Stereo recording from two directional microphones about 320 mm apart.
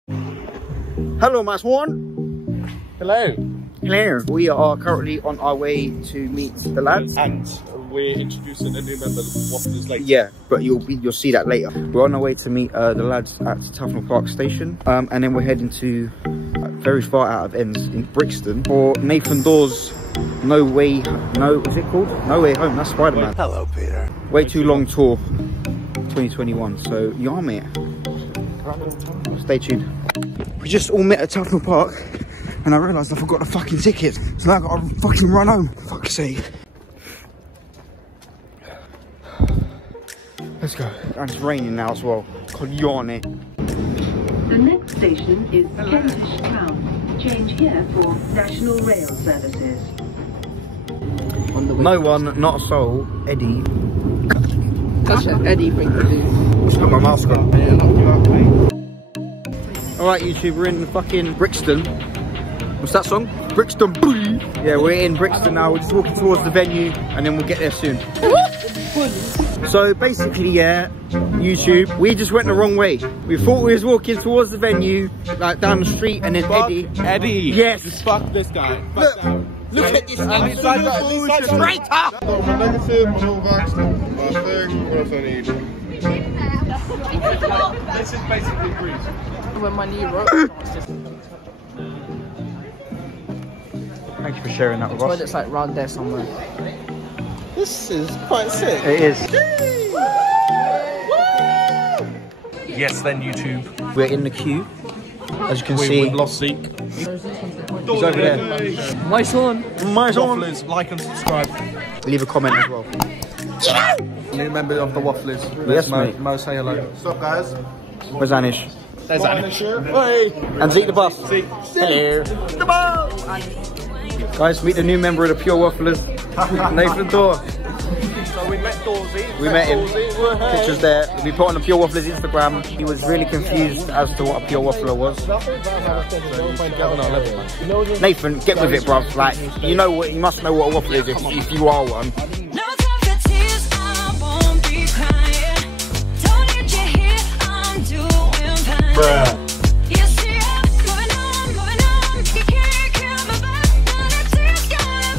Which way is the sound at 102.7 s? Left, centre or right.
Centre.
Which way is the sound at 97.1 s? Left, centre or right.
Centre.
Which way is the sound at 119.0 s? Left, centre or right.
Right.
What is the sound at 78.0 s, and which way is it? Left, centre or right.
Speech, centre.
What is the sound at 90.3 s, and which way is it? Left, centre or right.
A man's voice, centre.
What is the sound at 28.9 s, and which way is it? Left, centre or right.
Speech, right.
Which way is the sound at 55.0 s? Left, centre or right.
Centre.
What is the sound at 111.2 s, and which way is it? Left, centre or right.
Speech, centre.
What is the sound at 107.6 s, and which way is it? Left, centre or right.
A man's voice, centre.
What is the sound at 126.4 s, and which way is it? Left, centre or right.
Speech, centre.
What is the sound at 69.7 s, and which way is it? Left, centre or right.
Speech, centre.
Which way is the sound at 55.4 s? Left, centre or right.
Centre.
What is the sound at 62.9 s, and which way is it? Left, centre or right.
Speech, centre.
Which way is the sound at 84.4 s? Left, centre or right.
Right.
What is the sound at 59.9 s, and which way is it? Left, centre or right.
Speech, centre.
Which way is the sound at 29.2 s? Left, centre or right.
Centre.